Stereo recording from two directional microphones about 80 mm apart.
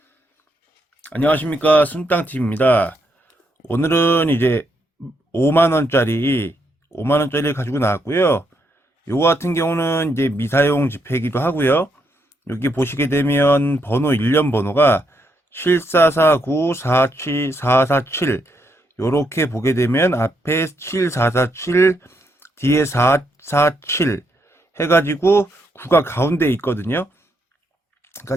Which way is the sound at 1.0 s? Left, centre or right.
Centre.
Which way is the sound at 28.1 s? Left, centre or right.
Left.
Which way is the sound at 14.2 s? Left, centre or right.
Left.